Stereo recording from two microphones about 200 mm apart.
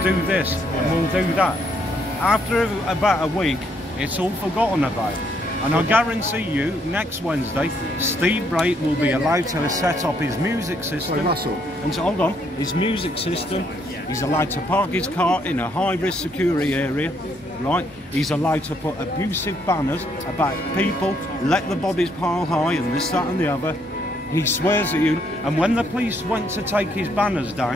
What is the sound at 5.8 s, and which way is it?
Speech, 10° right (ahead or behind).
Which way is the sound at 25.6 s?
5° right (ahead or behind).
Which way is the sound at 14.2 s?
10° left (ahead or behind).